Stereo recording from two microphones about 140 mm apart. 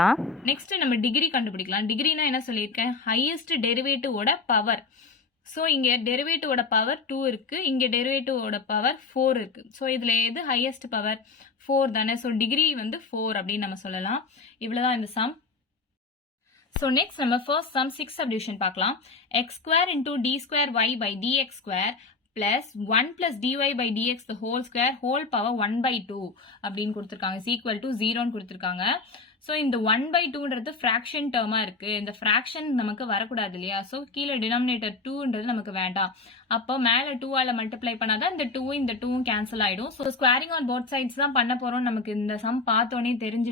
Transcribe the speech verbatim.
Next நம்ம degree கண்டுபிடிக்கலாம். டிகிரினா என்ன சொல்லியிருக்கேன், ஹையஸ்ட் டெரிவேட்டிவோட பவர். ஸோ இங்கே டெரிவேட்டிவோட பவர் டூ இருக்குது, இங்கே டெரிவேட்டிவோட பவர் ஃபோர் இருக்குது. ஸோ இதில் எது ஹையஸ்ட் பவர், ஃபோர் தானே. ஸோ டிகிரி வந்து ஃபோர் அப்படின்னு நம்ம சொல்லலாம். இவ்வளோதான் இந்த சம். ஸோ நெக்ஸ்ட் நம்ம ஃபர்ஸ்ட் சம் சிக்ஸ் சப்டிவிஷன் பார்க்கலாம். X square into D square Y by dx square plus one plus dy by dx the whole square whole power one by two அப்படின்னு கொடுத்திருக்காங்க. is equal to zero ன்னு கொடுத்திருக்காங்க. So இந்த one by டூன்றது fraction டேர்மாக இருக்குது. இந்த fraction நமக்கு வரக்கூடாது இல்லையா. ஸோ கீழே டினாமினேட்டர் டூன்றது நமக்கு வேண்டாம். அப்போ மேலே டூவால் மல்டிப்ளை பண்ணாதான் இந்த டூ இந்த டூவும் கேன்சல் ஆகிடும். So squaring on both sides தான் பண்ண போகிறோம். நமக்கு இந்த சம் பார்த்தோன்னே தெரிஞ்சு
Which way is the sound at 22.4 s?
50° left (ahead or behind).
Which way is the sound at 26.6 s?
30° left (ahead or behind).